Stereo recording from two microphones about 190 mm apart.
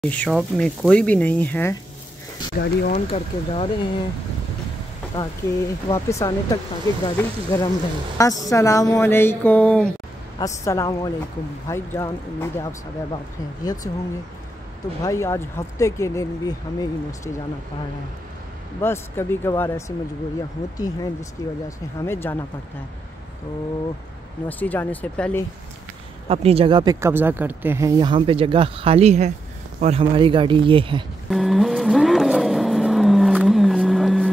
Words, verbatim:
Shop में कोई भी नहीं है। गाड़ी ऑन करके जा रहे हैं ताकि वापस आने तक ताकि गाड़ी गर्म रहे। अस्सलामुअलैकुम अस्सलामुअलैकुम भाईजान, उम्मीद है आप सब आप खैरियत से होंगे। तो भाई आज हफ्ते के दिन भी हमें यूनिवर्सिटी जाना पड़ रहा है। बस कभी कभार ऐसी मजबूरियां होती हैं जिसकी वजह से हमें जाना पड़ता है। तो यूनिवर्सिटी जाने से पहले अपनी जगह पे कब्ज़ा करते हैं। यहाँ पे जगह खाली है और हमारी गाड़ी ये है।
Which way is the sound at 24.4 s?
10° left (ahead or behind).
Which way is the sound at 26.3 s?
30° right (ahead or behind).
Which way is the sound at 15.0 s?
15° left (ahead or behind).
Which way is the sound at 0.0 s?
5° left (ahead or behind).